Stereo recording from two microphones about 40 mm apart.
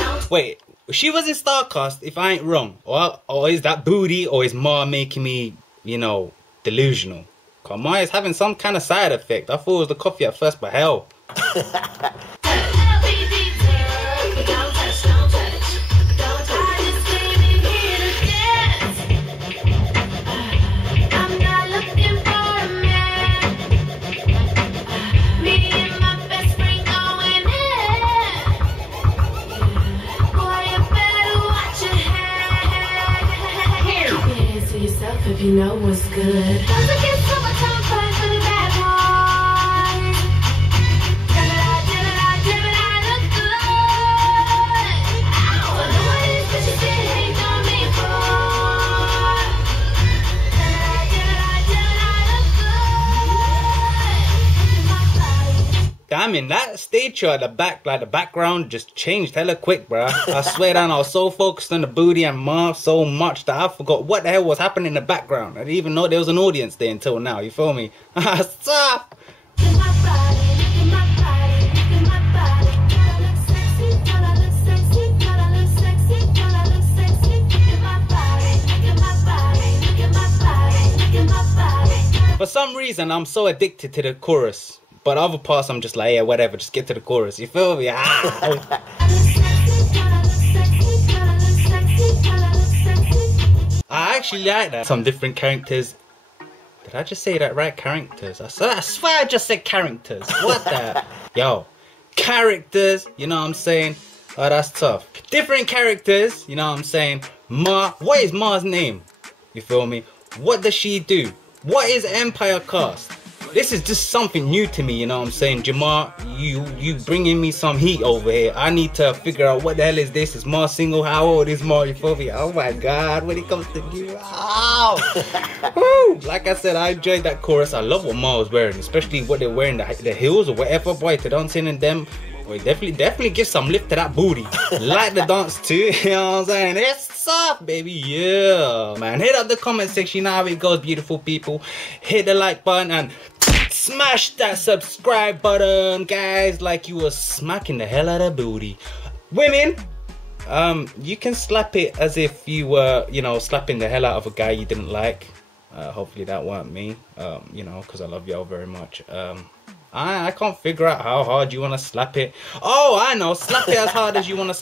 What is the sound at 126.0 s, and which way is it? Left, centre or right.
Speech, centre.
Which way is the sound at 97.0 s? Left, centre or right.
Centre.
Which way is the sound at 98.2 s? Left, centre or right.
Centre.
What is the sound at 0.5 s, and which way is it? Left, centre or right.
Speech, centre.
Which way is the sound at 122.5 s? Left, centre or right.
Right.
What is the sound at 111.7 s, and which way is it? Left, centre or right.
Speech, centre.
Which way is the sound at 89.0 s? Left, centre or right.
Centre.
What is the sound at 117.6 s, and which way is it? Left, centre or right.
Speech, centre.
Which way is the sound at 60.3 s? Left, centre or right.
Centre.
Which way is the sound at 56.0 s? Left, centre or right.
Centre.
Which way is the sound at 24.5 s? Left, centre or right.
Centre.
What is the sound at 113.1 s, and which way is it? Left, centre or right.
Music, centre.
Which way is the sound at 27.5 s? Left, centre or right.
Centre.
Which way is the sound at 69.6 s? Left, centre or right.
Centre.